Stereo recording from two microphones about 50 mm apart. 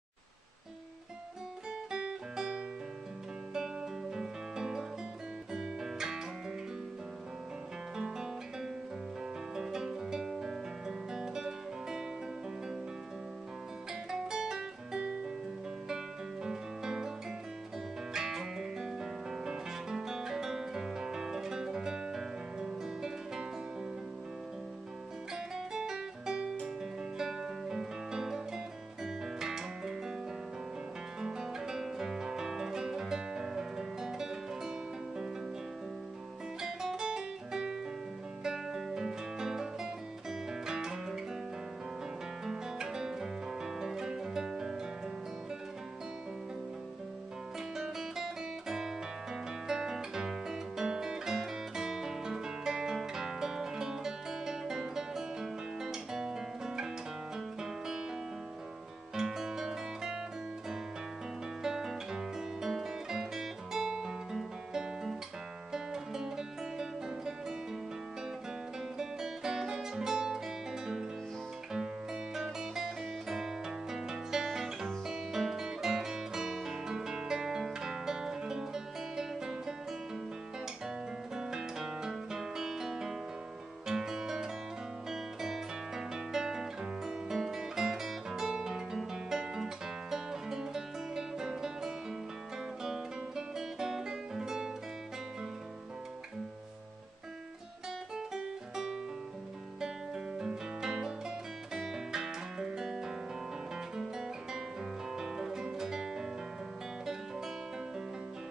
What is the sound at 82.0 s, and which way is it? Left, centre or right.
Guitar, centre.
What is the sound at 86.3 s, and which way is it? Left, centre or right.
Guitar, centre.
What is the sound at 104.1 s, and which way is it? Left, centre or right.
Music, centre.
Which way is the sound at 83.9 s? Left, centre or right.
Centre.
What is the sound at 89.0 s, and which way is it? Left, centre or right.
Music, centre.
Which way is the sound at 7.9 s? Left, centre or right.
Centre.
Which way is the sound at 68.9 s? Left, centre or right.
Centre.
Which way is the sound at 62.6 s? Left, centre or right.
Centre.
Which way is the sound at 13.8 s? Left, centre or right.
Centre.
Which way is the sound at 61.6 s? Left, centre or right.
Centre.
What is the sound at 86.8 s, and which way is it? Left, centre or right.
Music, centre.